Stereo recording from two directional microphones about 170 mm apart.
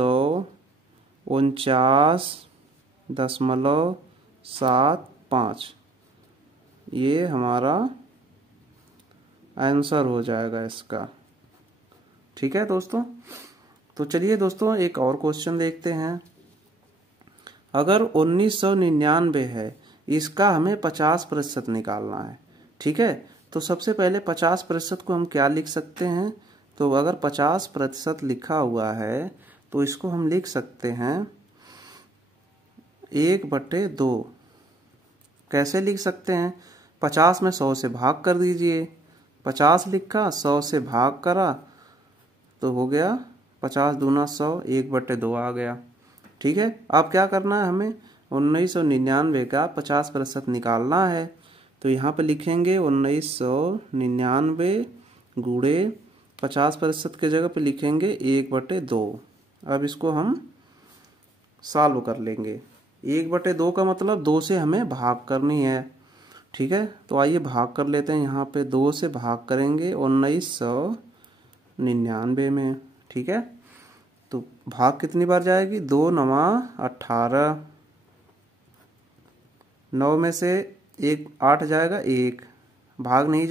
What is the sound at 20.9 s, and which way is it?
Speech, 25° right (ahead or behind).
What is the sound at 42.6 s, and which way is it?
Speech, 25° right (ahead or behind).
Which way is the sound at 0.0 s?
35° right (ahead or behind).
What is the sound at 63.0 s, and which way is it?
Speech, 15° right (ahead or behind).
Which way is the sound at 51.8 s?
35° right (ahead or behind).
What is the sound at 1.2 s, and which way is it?
Speech, 35° right (ahead or behind).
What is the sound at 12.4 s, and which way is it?
Speech, 20° right (ahead or behind).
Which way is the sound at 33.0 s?
25° right (ahead or behind).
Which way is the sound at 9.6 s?
30° right (ahead or behind).